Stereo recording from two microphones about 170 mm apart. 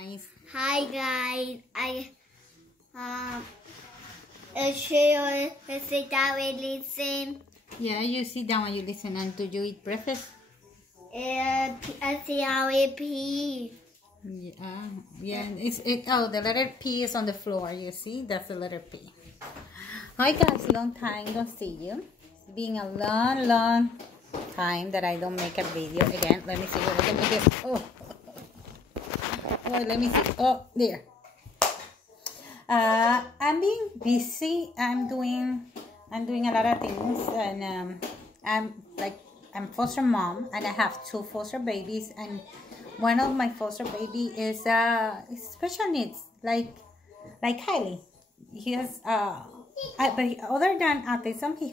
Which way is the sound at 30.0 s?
Centre (ahead or behind).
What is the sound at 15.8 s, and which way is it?
A woman's voice, 25° left (ahead or behind).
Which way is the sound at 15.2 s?
40° left (ahead or behind).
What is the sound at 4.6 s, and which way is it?
Child singing, 10° right (ahead or behind).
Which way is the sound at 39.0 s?
Centre (ahead or behind).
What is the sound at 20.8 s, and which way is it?
A woman's voice, 10° left (ahead or behind).